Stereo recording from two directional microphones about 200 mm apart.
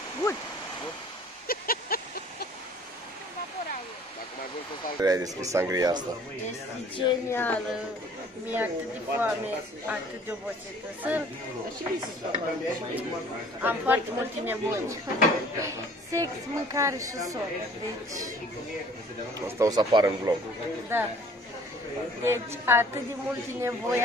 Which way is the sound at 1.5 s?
45° left (ahead or behind).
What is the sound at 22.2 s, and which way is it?
A woman's voice, 10° right (ahead or behind).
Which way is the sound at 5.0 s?
15° right (ahead or behind).